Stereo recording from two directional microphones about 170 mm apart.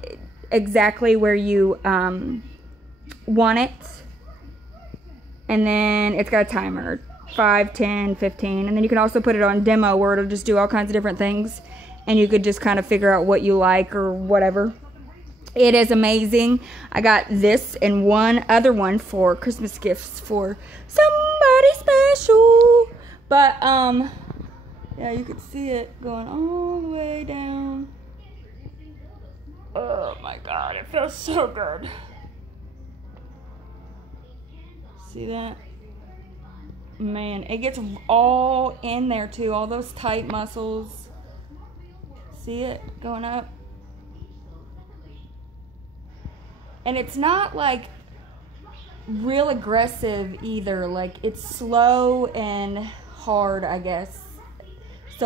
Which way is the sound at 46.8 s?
35° right (ahead or behind).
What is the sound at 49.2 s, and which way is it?
A woman's voice, 30° right (ahead or behind).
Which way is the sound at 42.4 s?
30° right (ahead or behind).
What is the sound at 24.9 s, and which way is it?
Speech, 40° right (ahead or behind).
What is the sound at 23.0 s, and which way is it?
Speech, 20° right (ahead or behind).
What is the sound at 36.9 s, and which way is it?
Speech, 35° right (ahead or behind).